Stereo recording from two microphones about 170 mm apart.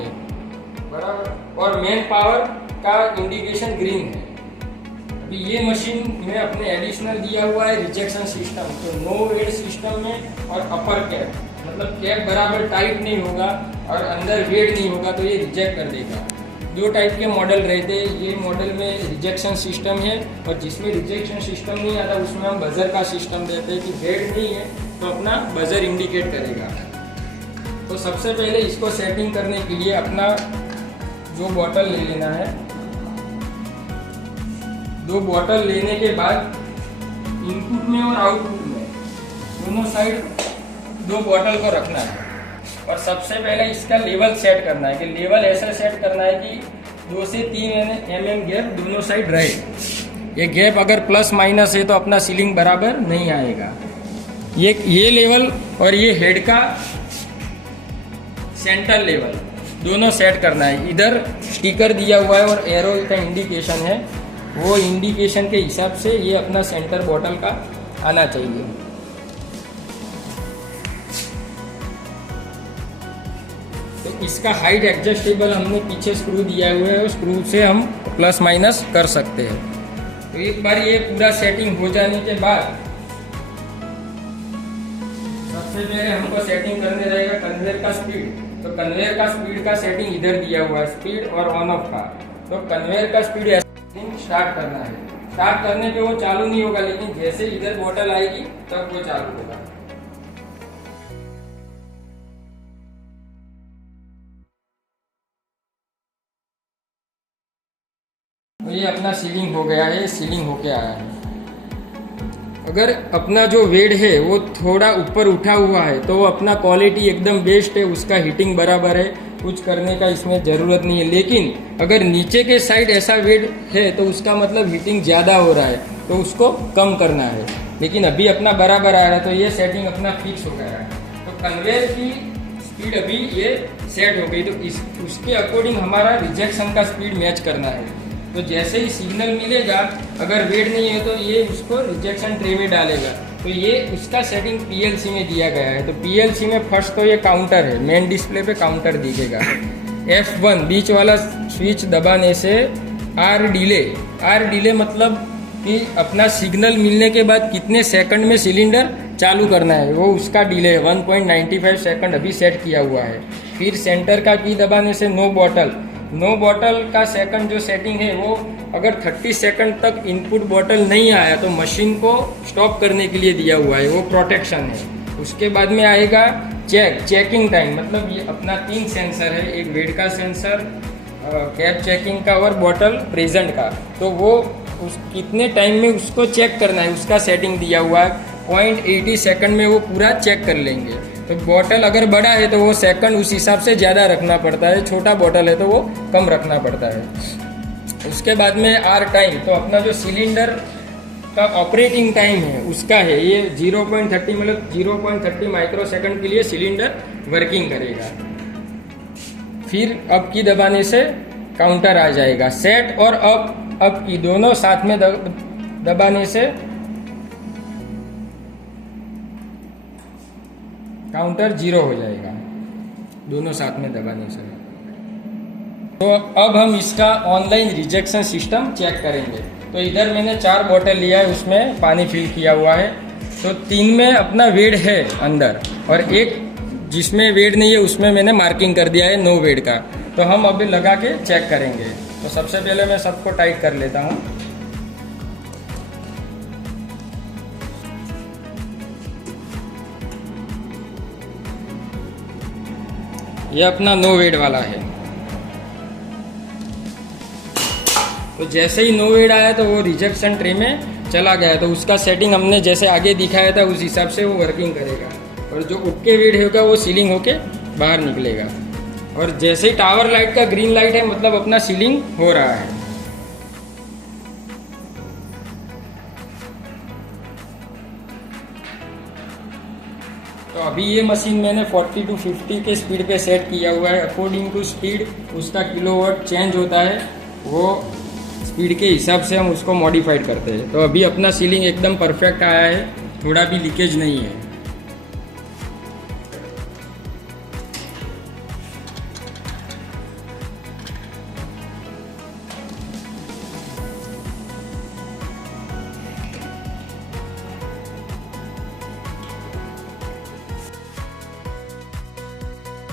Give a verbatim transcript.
बराबर। और main power का इंडिकेशन ग्रीन है। अभी ये मशीन में अपने एडिशनल दिया हुआ है रिजेक्शन सिस्टम, तो नो वेट सिस्टम में और अपर कैप, मतलब कैप बराबर टाइट नहीं होगा और अंदर वेट नहीं होगा तो ये रिजेक्ट कर देगा। दो टाइप के मॉडल रहते हैं, ये मॉडल में रिजेक्शन सिस्टम है और जिसमें रिजेक्शन सिस्टम नहीं आता उसमें हम बजर का सिस्टम देते हैं कि वेट नहीं है तो अपना बजर इंडिकेट करेगा। तो सबसे पहले इसको सेटिंग करने के लिए अपना जो बॉटल ले लेना है, दो बॉटल लेने के बाद इनपुट में और आउटपुट में दोनों साइड दो बॉटल को रखना है और सबसे पहले इसका लेवल सेट करना है कि लेवल ऐसा सेट करना है कि दो से तीन एम एम गैप दोनों साइड रहे। ये गैप अगर प्लस माइनस है तो अपना सीलिंग बराबर नहीं आएगा। ये ये लेवल और ये हेड का सेंटर लेवल दोनों सेट करना है। इधर स्टिकर दिया हुआ है और एरो का इंडिकेशन है, वो इंडिकेशन के हिसाब से ये अपना सेंटर बॉटल का आना चाहिए। तो इसका हाइट एडजस्टेबल हमने पीछे स्क्रू दिया हुआ है, स्क्रू से हम प्लस माइनस कर सकते हैं। तो एक बार ये पूरा सेटिंग हो जाने के बाद सबसे पहले हमको सेटिंग करने रहेगा कन्वेयर का स्पीड। तो कन्वेयर का स्पीड का सेटिंग इधर दिया हुआ है, स्पीड और ऑन ऑफ का। तो कन्वेयर का स्पीड स्टार्ट करना है। स्टार्ट करने पे वो चालू नहीं होगा, लेकिन जैसे इधर बोतल आएगी तब वो चालू होगा। तो ये अपना सीलिंग हो गया है, सीलिंग होके आया है। अगर अपना जो वेट है वो थोड़ा ऊपर उठा हुआ है तो वो अपना क्वालिटी एकदम बेस्ट है, उसका हीटिंग बराबर है, कुछ करने का इसमें ज़रूरत नहीं है। लेकिन अगर नीचे के साइड ऐसा वेट है तो उसका मतलब हीटिंग ज़्यादा हो रहा है, तो उसको कम करना है। लेकिन अभी अपना बराबर आ रहा है तो ये सेटिंग अपना फिक्स हो गया है। तो कन्वेयर की स्पीड अभी ये सेट हो गई, तो इस उसके अकॉर्डिंग हमारा रिजेक्शन का स्पीड मैच करना है। तो जैसे ही सिग्नल मिलेगा, अगर वेट नहीं है तो ये उसको रिजेक्शन ट्रे में डालेगा। तो ये उसका सेटिंग पीएलसी में दिया गया है। तो पीएलसी में फर्स्ट तो ये काउंटर है, मेन डिस्प्ले पे काउंटर दिखेगा। एफ वन बीच वाला स्विच दबाने से आर डिले, आर डिले मतलब कि अपना सिग्नल मिलने के बाद कितने सेकंड में सिलेंडर चालू करना है, वो उसका डिले है one point nine five second अभी सेट किया हुआ है। फिर सेंटर का की दबाने से नो बॉटल। नो बॉटल का सेकंड जो सेटिंग है वो अगर तीस सेकंड तक इनपुट बॉटल नहीं आया तो मशीन को स्टॉप करने के लिए दिया हुआ है, वो प्रोटेक्शन है। उसके बाद में आएगा चेक चेकिंग टाइम, मतलब ये अपना तीन सेंसर है, एक वेट का सेंसर, कैप चेकिंग का और बॉटल प्रेजेंट का। तो वो उस कितने टाइम में उसको चेक करना है उसका सेटिंग दिया हुआ है। पॉइंट एटी सेकंड में वो पूरा चेक कर लेंगे। तो बॉटल अगर बड़ा है तो वो सेकंड उस हिसाब से ज़्यादा रखना पड़ता है, छोटा बॉटल है तो वो कम रखना पड़ता है। उसके बाद में आर टाइम, तो अपना जो सिलेंडर का ऑपरेटिंग टाइम है उसका है ये जीरो पॉइंट थर्टी मतलब zero point thirty micro second के लिए सिलेंडर वर्किंग करेगा। फिर अप की दबाने से काउंटर आ जाएगा। सेट और अप अप की दोनों साथ में दबाने से काउंटर जीरो हो जाएगा, दोनों साथ में दबाने से। तो अब हम इसका ऑनलाइन रिजेक्शन सिस्टम चेक करेंगे। तो इधर मैंने चार बोतल लिया है, उसमें पानी फिल किया हुआ है। तो तीन में अपना वेट है अंदर और एक जिसमें वेट नहीं है उसमें मैंने मार्किंग कर दिया है नो वेट का। तो हम अभी लगा के चेक करेंगे। तो सबसे पहले मैं सबको टाइट कर लेता हूँ। ये अपना नो वेट वाला है। तो जैसे ही नो वेट आया तो वो रिजेक्शन ट्रे में चला गया। तो उसका सेटिंग हमने जैसे आगे दिखाया था उस हिसाब से वो वर्किंग करेगा और जो ओके वेट होगा वो सीलिंग होके बाहर निकलेगा। और जैसे ही टावर लाइट का ग्रीन लाइट है मतलब अपना सीलिंग हो रहा है। तो अभी ये मशीन मैंने फोर्टी टू फिफ्टी के स्पीड पे सेट किया हुआ है। अकॉर्डिंग टू स्पीड उसका किलोवाट चेंज होता है, वो स्पीड के हिसाब से हम उसको मॉडिफाइड करते हैं। तो अभी अपना सीलिंग एकदम परफेक्ट आया है, थोड़ा भी लीकेज नहीं है।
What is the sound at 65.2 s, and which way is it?
Speech, 40° left (ahead or behind).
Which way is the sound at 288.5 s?
40° left (ahead or behind).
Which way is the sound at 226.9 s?
40° left (ahead or behind).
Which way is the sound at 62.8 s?
15° left (ahead or behind).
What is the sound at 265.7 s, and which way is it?
Speech, 55° left (ahead or behind).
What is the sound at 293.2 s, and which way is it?
A man's voice, 90° left.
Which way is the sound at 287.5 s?
Centre (ahead or behind).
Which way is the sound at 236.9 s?
90° left.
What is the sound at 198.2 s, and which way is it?
Speech, 70° left (ahead or behind).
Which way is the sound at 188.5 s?
45° left (ahead or behind).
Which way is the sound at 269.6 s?
40° left (ahead or behind).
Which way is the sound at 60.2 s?
90° left.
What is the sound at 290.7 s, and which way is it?
A man's voice, 45° left (ahead or behind).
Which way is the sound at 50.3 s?
65° left (ahead or behind).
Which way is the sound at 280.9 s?
35° left (ahead or behind).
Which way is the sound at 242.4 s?
85° left.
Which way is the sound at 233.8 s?
90° left.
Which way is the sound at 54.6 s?
45° left (ahead or behind).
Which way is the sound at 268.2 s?
55° left (ahead or behind).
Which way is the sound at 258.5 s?
55° left (ahead or behind).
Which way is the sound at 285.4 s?
25° left (ahead or behind).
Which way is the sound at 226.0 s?
60° left (ahead or behind).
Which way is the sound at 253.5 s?
45° left (ahead or behind).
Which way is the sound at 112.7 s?
55° left (ahead or behind).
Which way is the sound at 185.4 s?
30° left (ahead or behind).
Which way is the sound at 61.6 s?
30° left (ahead or behind).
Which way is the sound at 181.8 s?
50° left (ahead or behind).